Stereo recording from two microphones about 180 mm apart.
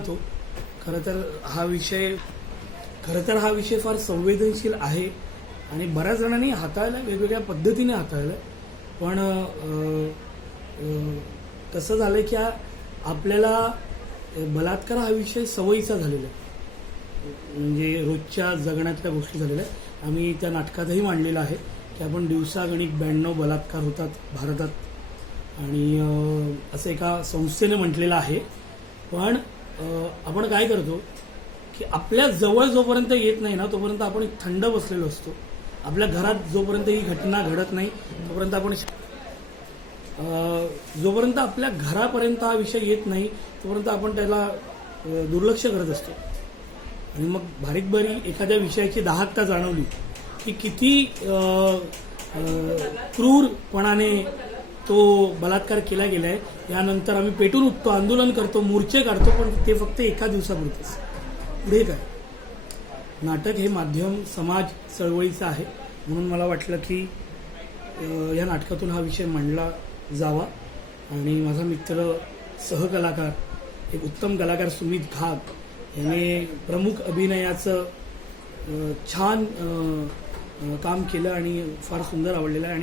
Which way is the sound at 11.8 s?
20° right (ahead or behind).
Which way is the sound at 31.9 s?
25° right (ahead or behind).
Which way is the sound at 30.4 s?
25° right (ahead or behind).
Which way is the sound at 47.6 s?
20° right (ahead or behind).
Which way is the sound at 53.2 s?
25° right (ahead or behind).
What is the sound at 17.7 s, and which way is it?
Speech, 20° right (ahead or behind).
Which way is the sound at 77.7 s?
25° right (ahead or behind).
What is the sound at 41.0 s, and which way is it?
Speech, 25° right (ahead or behind).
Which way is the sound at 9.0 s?
20° right (ahead or behind).